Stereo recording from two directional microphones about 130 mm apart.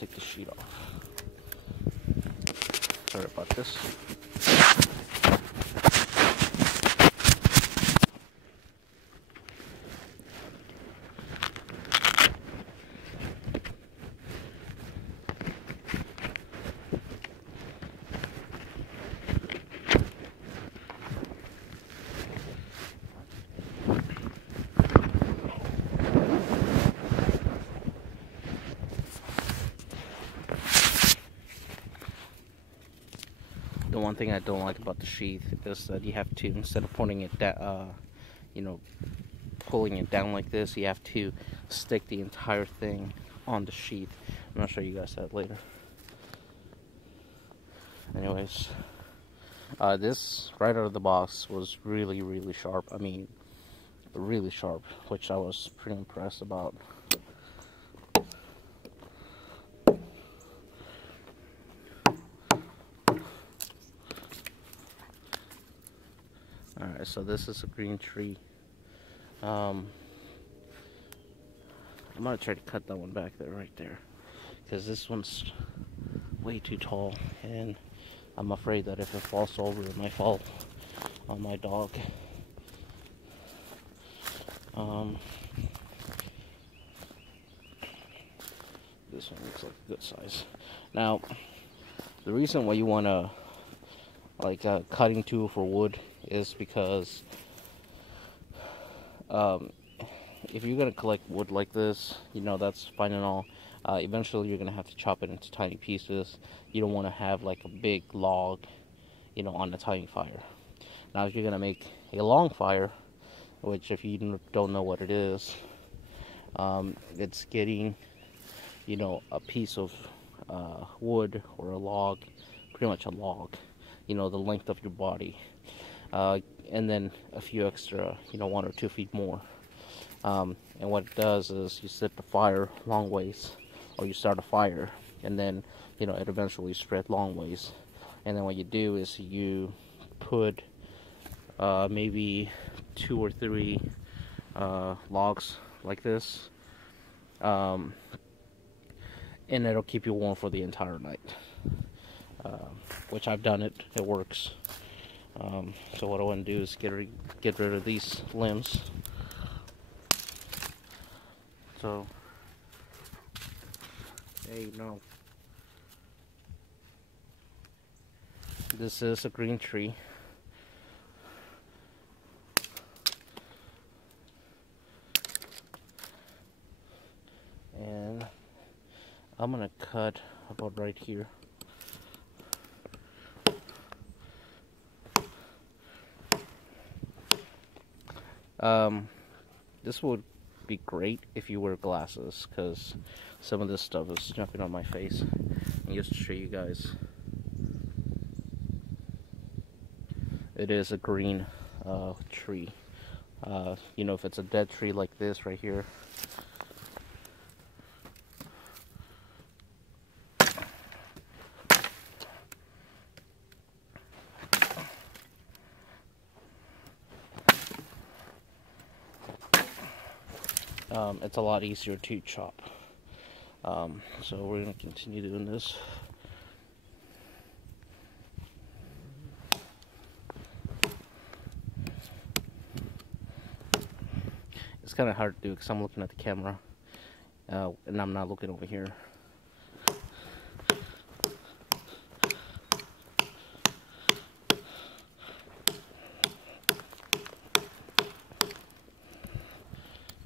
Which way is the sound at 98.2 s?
40° left (ahead or behind).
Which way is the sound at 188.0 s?
25° left (ahead or behind).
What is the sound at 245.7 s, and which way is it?
Tick-tock, 5° right (ahead or behind).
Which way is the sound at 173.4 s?
10° left (ahead or behind).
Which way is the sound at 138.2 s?
35° left (ahead or behind).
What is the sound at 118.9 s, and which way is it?
Speech, 45° left (ahead or behind).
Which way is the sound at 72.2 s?
35° left (ahead or behind).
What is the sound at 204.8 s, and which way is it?
Speech, 35° left (ahead or behind).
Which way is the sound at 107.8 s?
50° left (ahead or behind).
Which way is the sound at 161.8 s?
25° left (ahead or behind).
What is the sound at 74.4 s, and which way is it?
Speech, 45° left (ahead or behind).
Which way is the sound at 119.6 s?
25° left (ahead or behind).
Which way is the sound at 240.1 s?
30° left (ahead or behind).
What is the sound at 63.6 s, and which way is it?
Scissors, 15° left (ahead or behind).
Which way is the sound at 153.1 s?
45° left (ahead or behind).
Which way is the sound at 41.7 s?
30° left (ahead or behind).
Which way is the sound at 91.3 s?
55° left (ahead or behind).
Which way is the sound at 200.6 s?
30° left (ahead or behind).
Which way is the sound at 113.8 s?
50° left (ahead or behind).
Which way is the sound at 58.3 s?
30° left (ahead or behind).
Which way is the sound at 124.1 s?
40° left (ahead or behind).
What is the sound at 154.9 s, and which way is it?
Speech, 60° left (ahead or behind).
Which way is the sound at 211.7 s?
25° left (ahead or behind).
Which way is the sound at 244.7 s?
40° left (ahead or behind).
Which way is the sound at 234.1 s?
15° left (ahead or behind).